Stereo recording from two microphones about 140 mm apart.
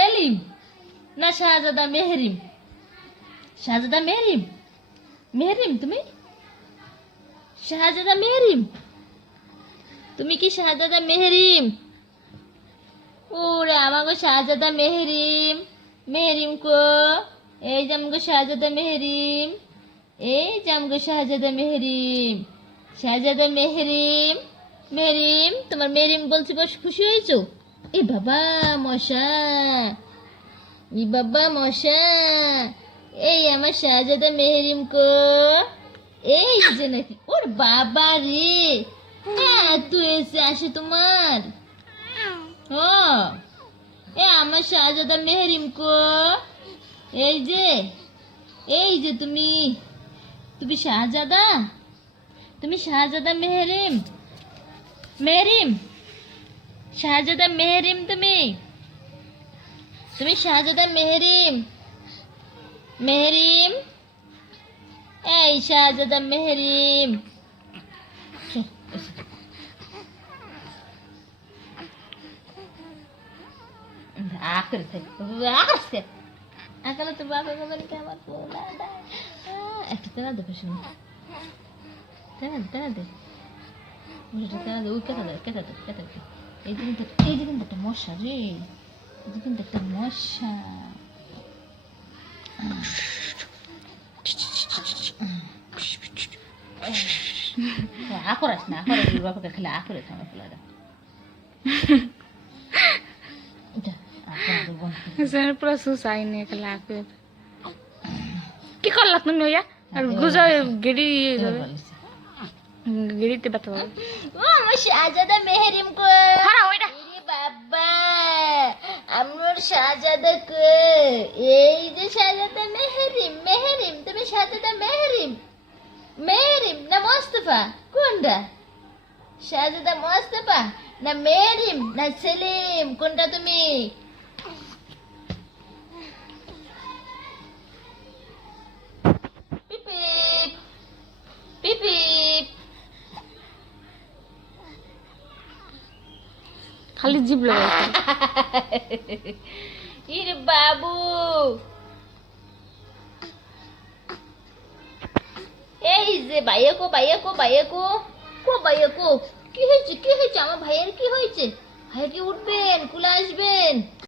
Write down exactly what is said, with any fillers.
সেলিম না শাহজাদা মেহরিম? শাহজাদা মেহরিম, মেহরিম তুমি? শাহজাদা মেহরিম, তুমি কি শাহজাদা মেহরিম? ওরে আমাগো শাহজাদা মেহরিম, মেহরিম কো? এই যে আমগো শাহজাদা মেহরিম, এই যে আমগো শাহজাদা মেহরিম। শাহজাদা মেহরিম, মেহরিম তোমার মেহরিম বলছি বেশ খুশি হয়েছো? এ বাবা মশা, ই বাবা মশা, এই আমার শাহজাদা মেহরিম কো? এই যে নাকি, ওর বাবা রে, এত এসে আসে তোমার? ও এ আমার শাহজাদা মেহরিম কো? এই যে, এই যে তুমি, তুমি শাহজাদা, তুমি শাহজাদা মেহরিম, মেহরিম শাহজাদা মেহরিম, তুমি তুমি শাহজাদা মেহরিম, মেহরিম এই শাহজাদা মেহরিম। আখর থেকে আখর আকালে তো বাবা বাবাকে আমার পোলা একটা তেনা দে পেছনে, তেনা তেনা দে, তেনা দে, ওই কেটে দে, কেটে দে, কেটে দে। এই যে কিন্তু, এই যে কিন্তু একটা মশা রে, এই যে কিন্তু একটা মশা। আকরাস না, আকরাস বাবাকে খেলে আকরে থামে পোলাটা। পুরা সুসাই নিয়ে খেলে আকরে। কি করলা তুমি ওয়া? আর গুজা গেড়ি গেড়িতে ব্যথা হবে। ও আমার শাহজাদা মেহরিম কো? হারা ওইটা। আরে বাবা আমার শাহজাদা কো? এই যে শাহজাদা মেহরিম, মেহরিম তুমি শাহজাদা মেহরিম, মেহরিম না মোস্তফা? কোনটা? শাহজাদা মোস্তফা না মেহরিম না সেলিম? কোনটা তুমি? পিপিপ পিপিপ, খালি জিভ লাগাইছে। ইরে বাবু, এই যে ভাইয়া কো, ভাইয়া কো, ভাইয়া কো, কো ভাইয়া কো? কি হয়েছে, কি হয়েছে আমার ভাইয়ের? কি হয়েছে? ভাইয়া কি উঠবেন, কুলে আসবেন?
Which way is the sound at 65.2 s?
45° left (ahead or behind).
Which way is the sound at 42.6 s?
50° left (ahead or behind).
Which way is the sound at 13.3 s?
35° left (ahead or behind).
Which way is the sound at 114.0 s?
50° left (ahead or behind).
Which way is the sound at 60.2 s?
40° left (ahead or behind).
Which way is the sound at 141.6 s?
5° right (ahead or behind).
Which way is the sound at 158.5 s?
20° left (ahead or behind).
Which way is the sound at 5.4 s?
45° left (ahead or behind).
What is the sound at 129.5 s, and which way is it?
A child's voice, 25° left (ahead or behind).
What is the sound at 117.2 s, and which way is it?
Child singing, 60° left (ahead or behind).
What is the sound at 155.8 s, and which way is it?
Speech, 5° left (ahead or behind).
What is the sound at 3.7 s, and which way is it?
Speech, 45° left (ahead or behind).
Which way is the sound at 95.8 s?
5° right (ahead or behind).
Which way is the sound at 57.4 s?
35° left (ahead or behind).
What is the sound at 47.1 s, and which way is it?
Child singing, 50° left (ahead or behind).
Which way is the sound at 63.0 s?
45° left (ahead or behind).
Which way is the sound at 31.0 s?
35° left (ahead or behind).